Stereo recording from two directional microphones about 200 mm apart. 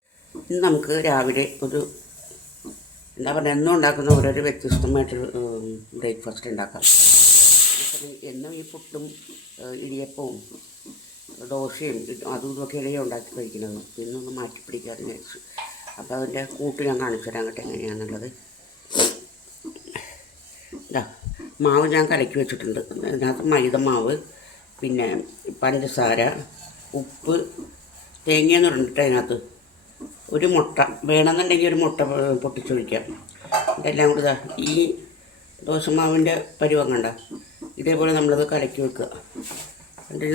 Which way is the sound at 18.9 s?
20° left (ahead or behind).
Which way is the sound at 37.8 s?
60° left (ahead or behind).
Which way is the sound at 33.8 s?
60° left (ahead or behind).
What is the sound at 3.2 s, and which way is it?
A man's voice, 25° left (ahead or behind).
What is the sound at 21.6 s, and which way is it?
Speech, 55° left (ahead or behind).